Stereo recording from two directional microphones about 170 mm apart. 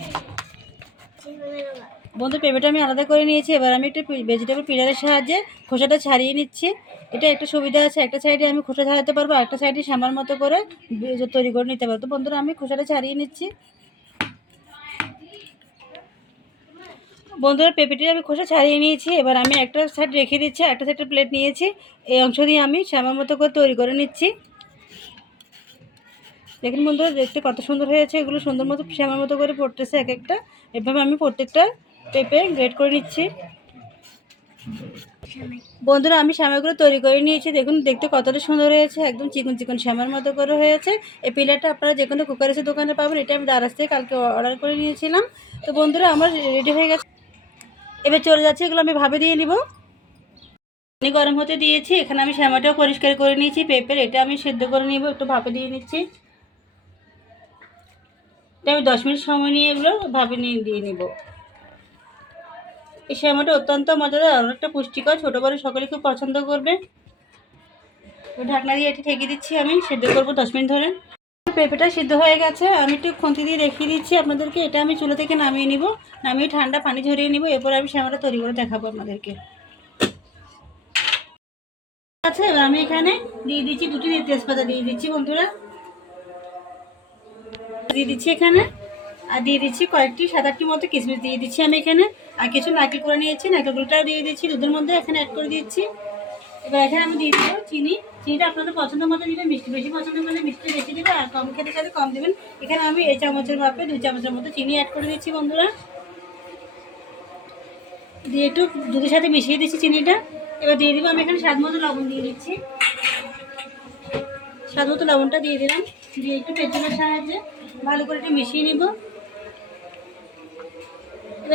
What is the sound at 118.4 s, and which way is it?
A woman's voice, 55° left (ahead or behind).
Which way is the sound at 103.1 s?
45° left (ahead or behind).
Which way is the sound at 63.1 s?
25° left (ahead or behind).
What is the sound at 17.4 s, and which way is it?
A woman's voice, 35° left (ahead or behind).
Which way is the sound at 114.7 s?
60° left (ahead or behind).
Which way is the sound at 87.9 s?
45° left (ahead or behind).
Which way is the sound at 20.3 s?
35° left (ahead or behind).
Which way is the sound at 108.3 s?
45° left (ahead or behind).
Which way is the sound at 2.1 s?
25° left (ahead or behind).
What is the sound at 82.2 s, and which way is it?
A woman's voice, 50° left (ahead or behind).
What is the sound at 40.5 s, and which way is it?
Speech, 30° left (ahead or behind).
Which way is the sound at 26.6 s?
30° left (ahead or behind).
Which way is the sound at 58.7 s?
25° left (ahead or behind).